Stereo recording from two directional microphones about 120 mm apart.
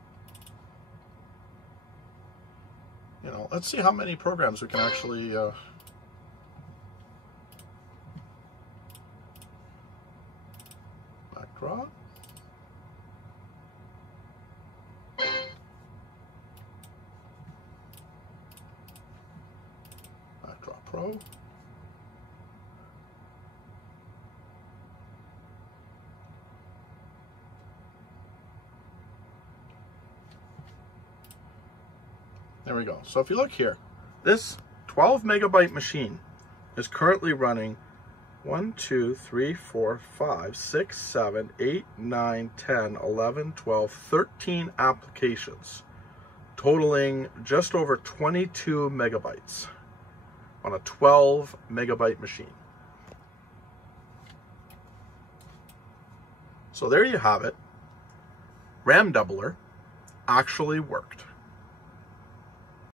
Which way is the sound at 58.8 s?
10° left (ahead or behind).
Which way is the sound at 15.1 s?
40° left (ahead or behind).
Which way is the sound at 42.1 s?
15° left (ahead or behind).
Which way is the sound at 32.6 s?
50° left (ahead or behind).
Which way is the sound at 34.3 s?
30° left (ahead or behind).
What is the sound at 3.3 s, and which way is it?
Speech, 50° left (ahead or behind).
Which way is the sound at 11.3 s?
45° left (ahead or behind).